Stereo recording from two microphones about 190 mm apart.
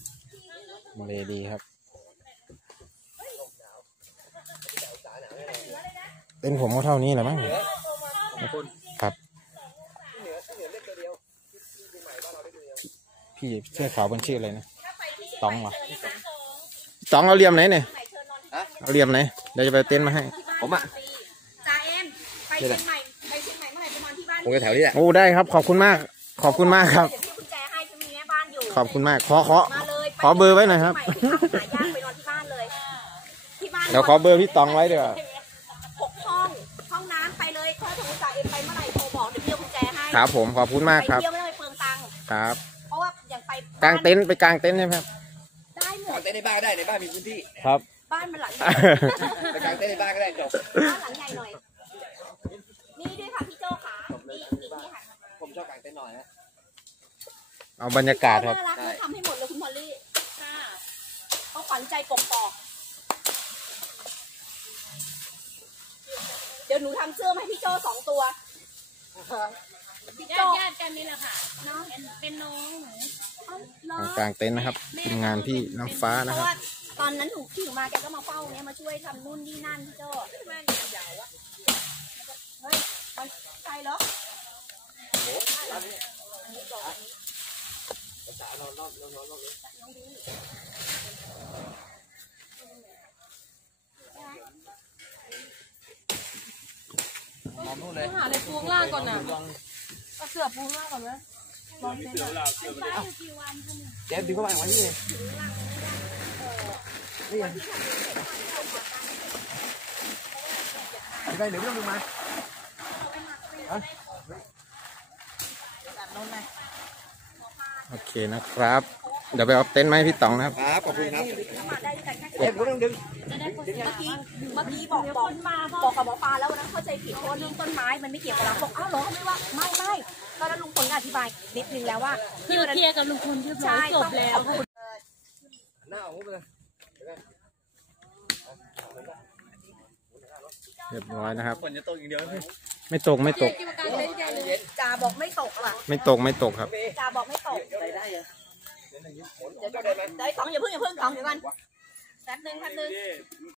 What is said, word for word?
ทะเลดีครับเป็นผมก็เท่านี้แหละมั้งครับพี่เสื้อขาวบนชื่ออะไรนะตองเหรอตองเอาเหลี่ยมไหนเนี่ยเอาเหลี่ยมไหนเดี๋ยวจะไปเต้นมาให้ผมอ่ะจ่าเอ็มไปเชียงใหม่ไปเชียงใหม่เมื่อไหร่จะนอนที่บ้านผมจะแถวนี้แหละโอ้ได้ครับขอบคุณมากขอบคุณมากครับขอบคุณมากขอขอขอเบอร์ไว้หน่อยครับเดี๋ยวขอเบอร์พี่ตองไว้เดี๋ยวหกห้องห้องน้ำไปเลยถ้าสมมติจ่าเอ็มไปเมื่อไหร่โทรบอกเดี๋ยวพี่เอากุญแจให้ครับผมขอบคุณมากครับไปเที่ยวไม่ต้องไปเปลืองตังค์ครับเพราะว่าอย่างไปกางเต็นท์ไปกางเต็นท์ใช่ไหมครับได้หมดกางเต็นท์ในบ้านได้ในบ้านมีพื้นที่ครับบ้านมันหลังใหญ่ไปกางเต็นท์ในบ้านก็ได้จบบ้านหลังใหญ่หน่อยนี่ด้วยค่ะพี่โจ้ขานี่นี่ค่ะผมชอบกางเต็นท์หน่อยนะเอาบรรยากาศครับทำให้หมดเลยคุณพอลลี่ค่ะเขาขวัญใจกบปอกเดี๋ยวหนูทำเสื้อให้พี่โจ้สองตัวญาติญาติกันนี่แหละค่ะน้องเป็นน้องหนูกลางเต็นท์นะครับงานพี่น้ำฟ้านะครับตอนนั้นหนูขี่มาแกก็มาเฝ้าเนี้ยมาช่วยทำนู่นนี่นั่นพี่โจ้แม่ใหญ่วะเฮ้ยมันใจเหรอโอ้ร้านนี้ภาษานอนนอนนอนนอนนอนเลยน้องดีหาอะไรปูข้างล่างก่อนนะเอาเสือปูข้างล่างก่อนนะลองเสือเราเสือไปเลยแจ๊บดึงเข้าไปวันนี้เลยนี่ไงไปเดี๋ยวไม่ต้องดึงมาโอเคนะครับเดี๋ยวไปเอาเต็นท์ไหมพี่ต๋องนะครับครับขอบคุณครับเดี๋ยวไม่ต้องดึงเมื่อกี้เมื่อกี้บอกบอกบอกกับหมอปลาแล้วนะเข้าใจผิดเพราะเรื่องต้นไม้มันไม่เกี่ยวกับเราบอกอ้าวเหรอไม่ว่าไม่ไม่ตอนนั้นลุงพลอธิบายนิดนึงแล้วว่าคือเคลียร์กับลุงพลเรียบร้อยจบแล้วหน้าออกเลยเรียบร้อยนะครับฝนจะตกอย่างเดียวไม่ตกไม่ตกจ่าบอกไม่ตกว่ะไม่ตกไม่ตกครับจ่าบอกไม่ตกได้ได้เหรอเดี๋ยวได้สองอย่าเพิ่งอย่าเพิ่งสองเดี๋ยวกันแป๊บนึงแป๊บนึง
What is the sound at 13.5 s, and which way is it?
Speech, 30° right (ahead or behind).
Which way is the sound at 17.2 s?
25° right (ahead or behind).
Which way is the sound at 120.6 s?
65° right (ahead or behind).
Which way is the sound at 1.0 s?
25° right (ahead or behind).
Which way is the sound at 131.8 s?
5° right (ahead or behind).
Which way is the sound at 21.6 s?
55° left (ahead or behind).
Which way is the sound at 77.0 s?
15° right (ahead or behind).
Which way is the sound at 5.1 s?
45° left (ahead or behind).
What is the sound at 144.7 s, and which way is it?
Speech, 10° left (ahead or behind).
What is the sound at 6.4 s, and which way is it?
Speech, 20° right (ahead or behind).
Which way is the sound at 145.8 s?
5° right (ahead or behind).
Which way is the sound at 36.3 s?
20° left (ahead or behind).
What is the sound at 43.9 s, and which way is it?
A woman's voice, 5° right (ahead or behind).